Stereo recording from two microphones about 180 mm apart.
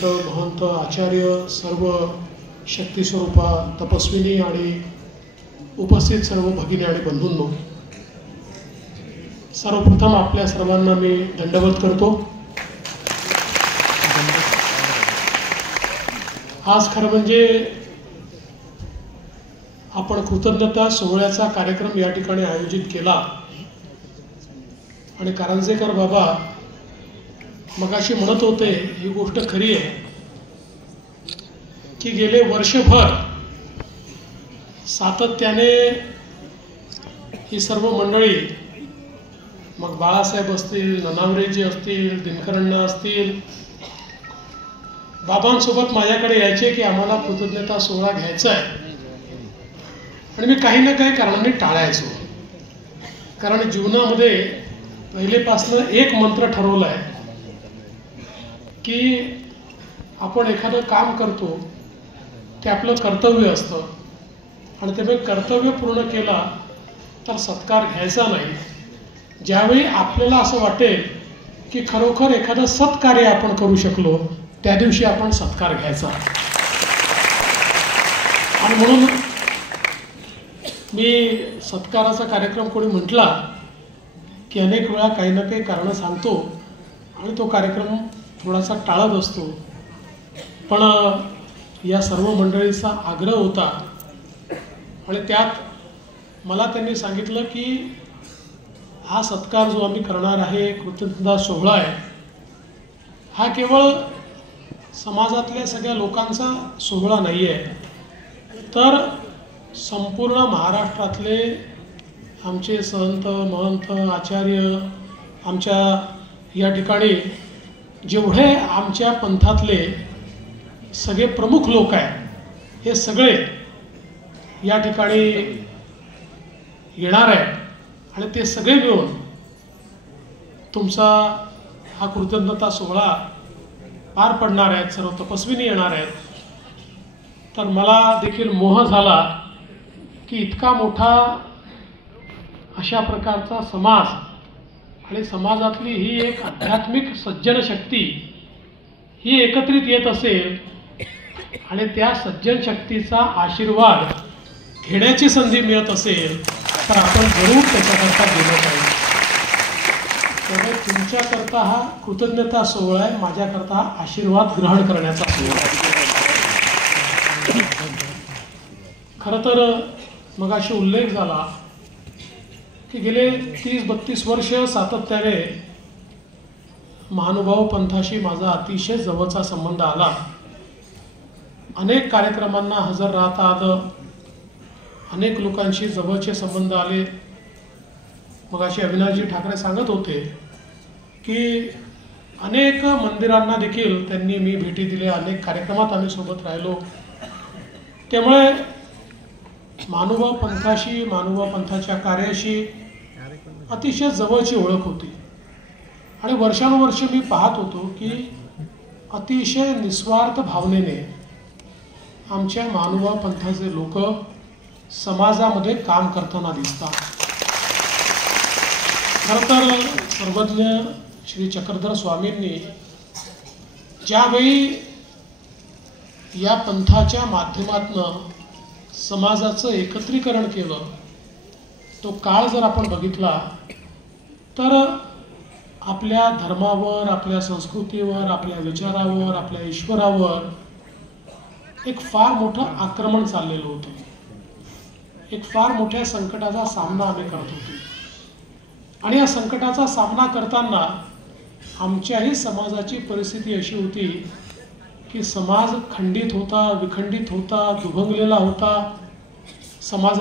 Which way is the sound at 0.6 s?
40° right (ahead or behind).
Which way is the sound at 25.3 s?
40° right (ahead or behind).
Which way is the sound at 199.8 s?
35° right (ahead or behind).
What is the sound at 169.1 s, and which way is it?
A man's voice, 35° right (ahead or behind).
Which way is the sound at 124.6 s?
35° right (ahead or behind).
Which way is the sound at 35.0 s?
40° right (ahead or behind).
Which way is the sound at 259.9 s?
35° right (ahead or behind).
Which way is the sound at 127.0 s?
40° right (ahead or behind).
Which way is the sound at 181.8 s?
40° right (ahead or behind).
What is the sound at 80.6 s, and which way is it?
Speech, 40° right (ahead or behind).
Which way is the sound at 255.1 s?
35° right (ahead or behind).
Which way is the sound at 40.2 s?
20° right (ahead or behind).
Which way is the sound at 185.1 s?
35° right (ahead or behind).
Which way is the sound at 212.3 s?
35° right (ahead or behind).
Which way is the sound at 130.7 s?
40° right (ahead or behind).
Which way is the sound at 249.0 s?
35° right (ahead or behind).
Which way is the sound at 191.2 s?
35° right (ahead or behind).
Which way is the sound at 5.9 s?
40° right (ahead or behind).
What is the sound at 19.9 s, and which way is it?
Speech, 40° right (ahead or behind).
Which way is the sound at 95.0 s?
35° right (ahead or behind).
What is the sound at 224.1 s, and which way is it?
A man's voice, 35° right (ahead or behind).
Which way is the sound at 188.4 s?
35° right (ahead or behind).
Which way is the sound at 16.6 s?
40° right (ahead or behind).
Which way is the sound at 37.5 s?
35° right (ahead or behind).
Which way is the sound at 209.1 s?
40° right (ahead or behind).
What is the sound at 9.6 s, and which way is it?
Speech, 40° right (ahead or behind).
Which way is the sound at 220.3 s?
40° right (ahead or behind).